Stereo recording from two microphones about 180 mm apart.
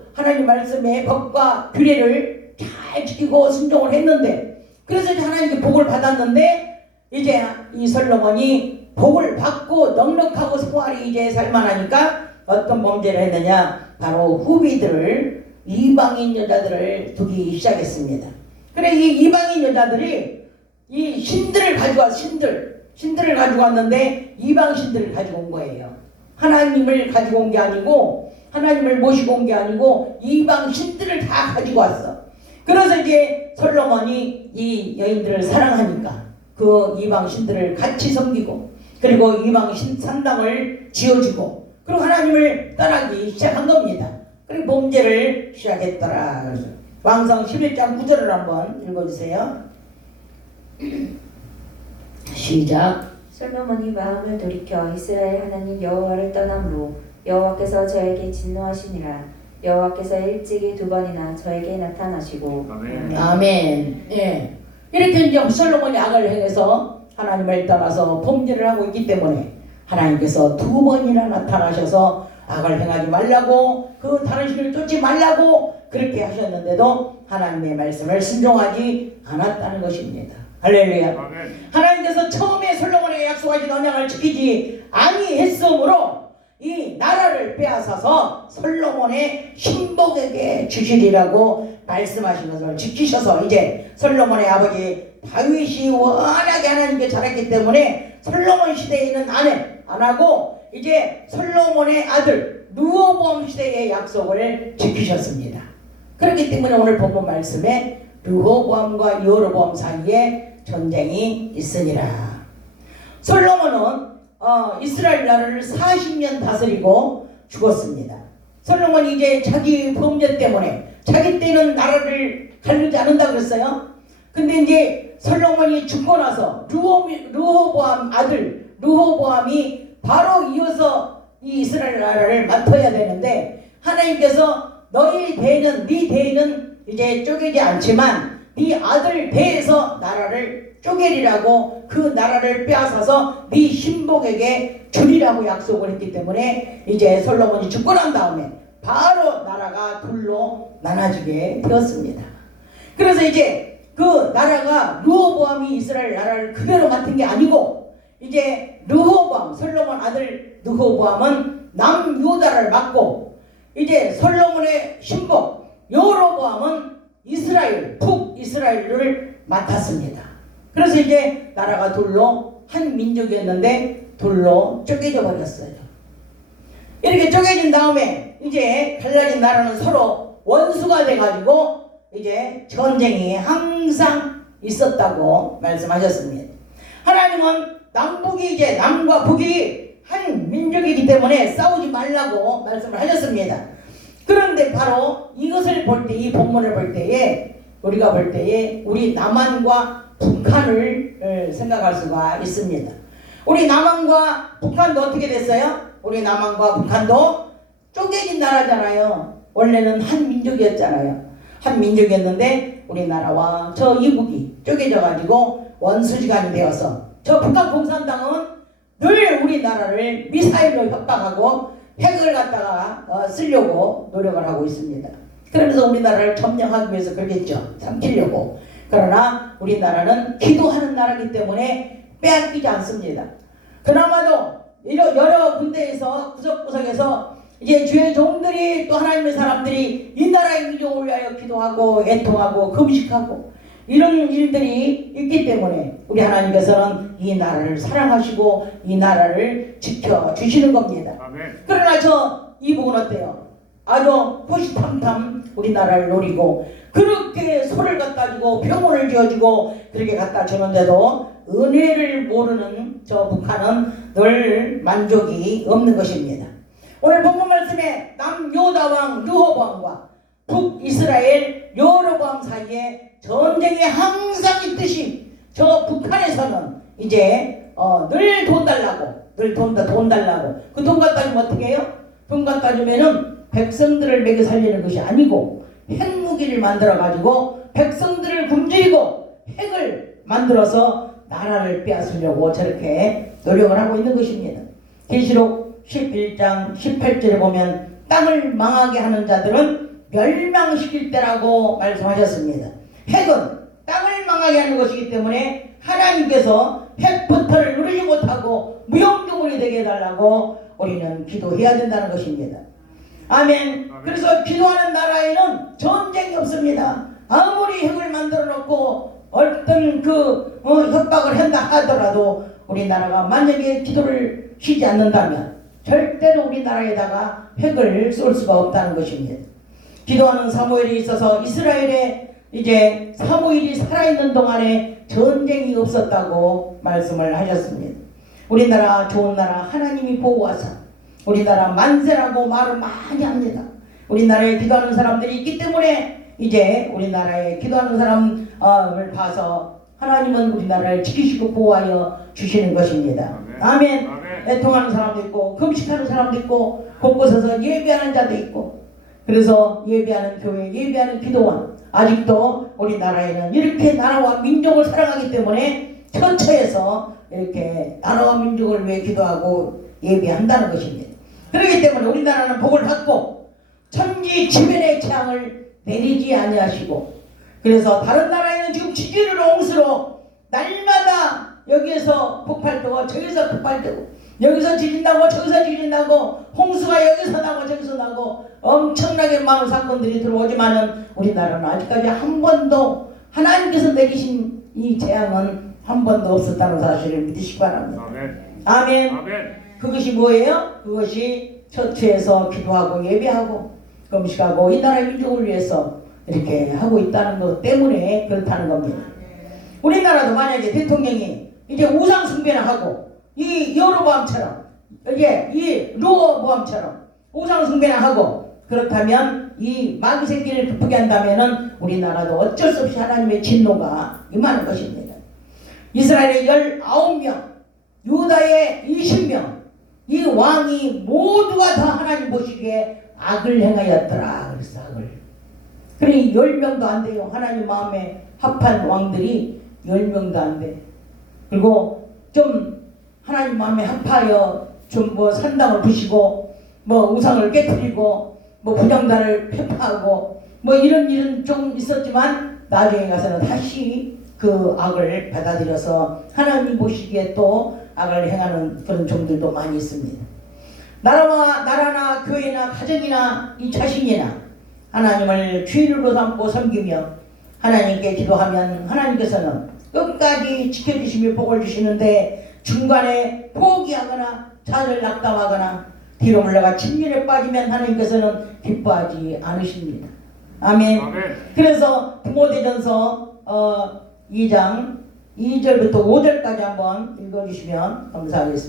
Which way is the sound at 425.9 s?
45° left (ahead or behind).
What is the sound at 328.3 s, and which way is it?
Speech, 45° left (ahead or behind).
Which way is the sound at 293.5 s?
50° left (ahead or behind).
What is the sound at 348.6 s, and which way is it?
Speech, 50° left (ahead or behind).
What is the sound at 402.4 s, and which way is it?
Speech, 45° left (ahead or behind).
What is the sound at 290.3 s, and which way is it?
Speech, 50° left (ahead or behind).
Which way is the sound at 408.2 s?
45° left (ahead or behind).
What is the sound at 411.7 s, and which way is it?
Speech, 50° left (ahead or behind).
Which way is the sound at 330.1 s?
45° left (ahead or behind).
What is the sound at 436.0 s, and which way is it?
A woman's voice, 45° left (ahead or behind).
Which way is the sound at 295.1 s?
50° left (ahead or behind).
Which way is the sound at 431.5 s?
50° left (ahead or behind).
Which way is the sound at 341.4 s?
45° left (ahead or behind).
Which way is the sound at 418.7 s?
50° left (ahead or behind).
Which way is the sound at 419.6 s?
45° left (ahead or behind).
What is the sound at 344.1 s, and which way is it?
Speech, 45° left (ahead or behind).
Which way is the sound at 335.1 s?
50° left (ahead or behind).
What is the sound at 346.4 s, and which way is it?
Speech, 45° left (ahead or behind).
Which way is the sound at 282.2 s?
50° left (ahead or behind).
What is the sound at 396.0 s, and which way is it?
A man's voice, 45° left (ahead or behind).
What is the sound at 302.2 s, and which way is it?
Speech, 50° left (ahead or behind).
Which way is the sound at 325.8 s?
45° left (ahead or behind).